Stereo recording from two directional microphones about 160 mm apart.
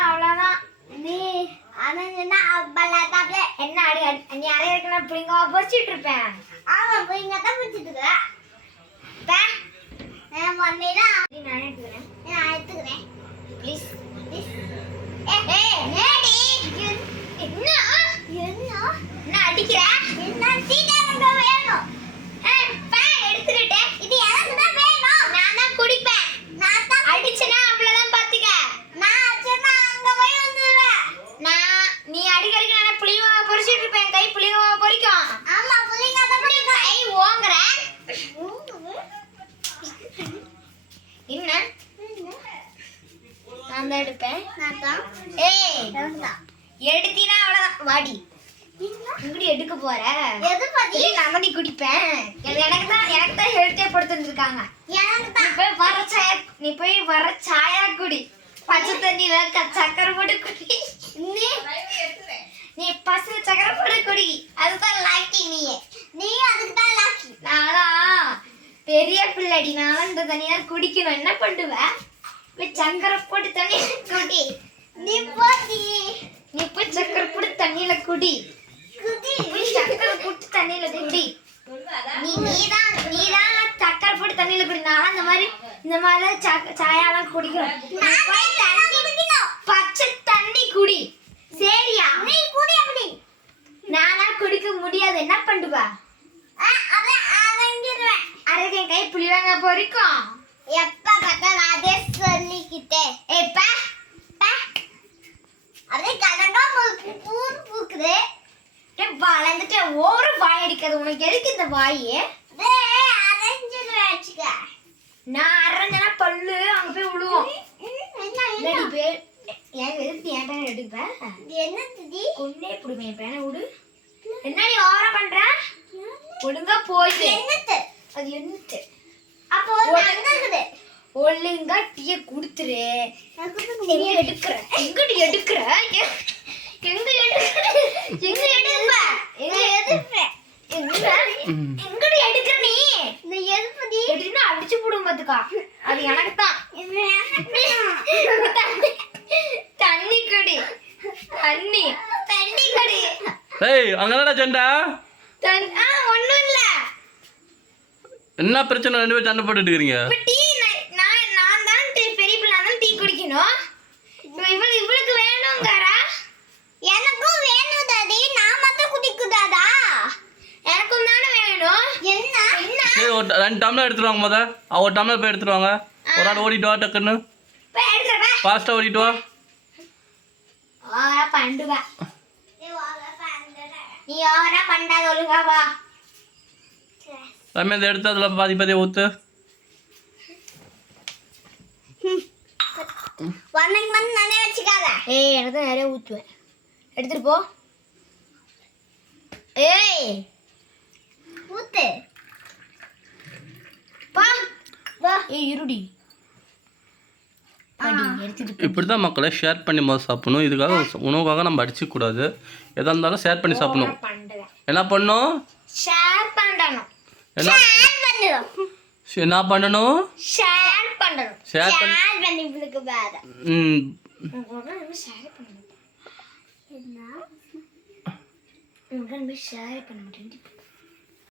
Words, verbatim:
அவ்வளோதான். நீ அனஞ்சனா பல்லாத அப்படியே என்ன அடி நீ அறைய வைக்கிற பிடிங்க பொறிச்சிட்டு இருப்பேன். ஆமா பிடிங்க தான் பொறிச்சிட்டு இருக்க. நான் வந்தேனா நான் எடுத்துக்கிறேன். நான் எடுத்துக்கிறேன். Please please. ஏ ஏ நேடி என்ன என்ன நான் அடிக்கிற என்ன சீக்கிரம் வேணும். ஏய் பே எடுத்துக்கிட்டே இது எனக்கு தான் வேணும். நான் தான் குடிப்பேன். நான் தான் அடிச்சனா அவ்வளவுதான் பாத்துக்க. நான் அடிச்சனா அங்க போய் வந்துடுவேன். நான் நீ அடிக்கடி நான் புளியவா பொரிச்சிட்டு இருப்பேன். கை புளியவா பொரிக்கும். ஆமா புளிங்க அத பொரிக்கும். கை ஓங்கற என்ன நான் தான் எடுப்பேன். நான் தான் ஏய் எடுத்தினா அவ்வளவுதான் வாடி. இங்கடி எடுக்க போற எது பத்தி நான் தான் குடிப்பேன். எனக்கு தான் எனக்கு தான் ஹெல்த்தே போட்டு தந்திருக்காங்க. எனக்கு தான் போய் வர சாயா நீ போய் வர சாயா குடி. பச்சை தண்ணில சக்கரை போட்டு குடி. நீ நீ பச்சை சக்கரை போட்டு குடி. அதுதான் லாக்கி. நீ நீ அதுக்கு தான் லாக்கி. நானா பெரிய பிள்ளடி. நான் இந்த தண்ணியா குடிக்கணும். என்ன பண்ணுவ போய் சக்கரை போட்டு தண்ணி குடி. நீ போடி நீ போய் சக்கரை போட்டு தண்ணியில குடி. சக்கரை போட்டு தண்ணியில குடி. நீ நீதான் நீதான் சக்கரை போட்டு தண்ணியில குடி. நான் இந்த மாதிரி இந்த மாதிரி சாயாலாம் குடிக்கிறோம். பச்சை தண்ணி குடி. சரியா நீ குடி. அப்படி நானா குடிக்க முடியாது. என்ன பண்ணுவா அரே கை புளிவாங்க பொரிக்கும். எப்ப பார்த்தாலும் அதே சொல்லிக்கிட்டே எப்ப அதே கலங்கா பூர் பூக்குது. வளர்ந்துட்டு ஒரு வாய் அடிக்காது. உனக்கு எதுக்கு இந்த வாய்? அரைஞ்சிருவேன். நான் அரைஞ்சனா பல்லு அங்க போய் விழுவோம். என் எதுக்கு என் பேனை எடுப்பேன்? என்ன கொண்டே பிடிப்பேன். என் பேனை விடு. என்ன நீ ஓவரா பண்ற? ஒழுங்கா போய் என்னத்து அது என்னத்து அப்போ நடக்குது. ஒழுங்கா டீயை குடுத்துரு. எங்க எடுக்கிற எங்கடி எடுக்கிற எங்க எடுக்கிற எங்க எடுப்ப எங்க எடுப்ப எங்க எங்கடி எடுக்கிற நீ? இந்த எதுப்படி எடுனா அடிச்சு போடும் பாத்துக்கா. அது எனக்கு தான். தண்ணி கடி தண்ணி தண்ணி கடி. ஏய் அங்கடா சண்டை. ஆ ஒண்ணும் இல்ல. என்ன பிரச்சனை? ரெண்டு பேரும் சண்டை போட்டுட்டு இருக்கீங்க. டீ நான் நான் தான் பெரிய பிள்ளை தான் டீ குடிக்கணும். இவளு இவளுக்கு வேணும்ங்கறா. எனக்கும் வேணும் டாடி. நான் மட்டும் குடிக்குதாடா? எனக்கும் தான வேணும். என்ன என்ன ஏய் ஒரு ரெண்டு டம்ளர் எடுத்து வாங்க. மொத அவ ஒரு டம்ளர் போய் எடுத்து வாங்க. ஒரு ஆள் ஓடிட்டு வா டக்குன்னு. போய் எடுத்து வா. ஃபாஸ்டா ஓடிட்டு வா. ஆ பண்டுவா. ஏய் வாங்க பண்டற. நீ யாரா பண்டாத ஒழுங்கா வா. ரமே எடுத்து அதில் பாதி பாதி ஊற்று. வண்ணக்கு வந்து நானே வச்சுக்காத. ஏய் எனக்கு தான் நிறைய ஊற்றுவேன். எடுத்துட்டு போ. ஏய் ஊத்து பா வா. ஏய் இருடி இப்படி தான் மக்களை ஷேர் பண்ணி முதல் சாப்பிடணும். இதுக்காக உணவுக்காக நம்ம அடிச்சுக்கூடாது. எதாக இருந்தாலும் ஷேர் பண்ணி சாப்பிடணும். என்ன பண்ணணும்? ஷேர் பண்ணணும். என்ன என்ன பண்ணணும்? ஷேர் பண்ணணும். ஷேர் பண்ணி உங்களுக்கு வேற. ம் ஷேர் பண்ணணும். என்ன உங்களுக்கு ஷேர் பண்ண மாட்டேன்.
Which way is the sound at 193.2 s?
Centre (ahead or behind).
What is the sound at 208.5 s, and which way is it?
Speech, 5° left (ahead or behind).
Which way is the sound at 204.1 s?
40° left (ahead or behind).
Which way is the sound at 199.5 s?
35° left (ahead or behind).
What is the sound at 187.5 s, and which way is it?
A man's voice, 5° left (ahead or behind).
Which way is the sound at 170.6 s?
25° left (ahead or behind).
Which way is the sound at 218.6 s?
Centre (ahead or behind).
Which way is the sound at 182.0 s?
Centre (ahead or behind).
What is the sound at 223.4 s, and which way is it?
Speech, 5° left (ahead or behind).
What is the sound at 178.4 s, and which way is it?
A man's voice, 5° left (ahead or behind).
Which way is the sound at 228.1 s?
5° left (ahead or behind).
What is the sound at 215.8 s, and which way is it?
Child singing, 30° left (ahead or behind).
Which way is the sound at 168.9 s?
Centre (ahead or behind).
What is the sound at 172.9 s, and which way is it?
A man's voice, centre (ahead or behind).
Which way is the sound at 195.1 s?
15° left (ahead or behind).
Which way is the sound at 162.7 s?
15° left (ahead or behind).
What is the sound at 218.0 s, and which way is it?
A child's voice, 15° left (ahead or behind).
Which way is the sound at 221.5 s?
Centre (ahead or behind).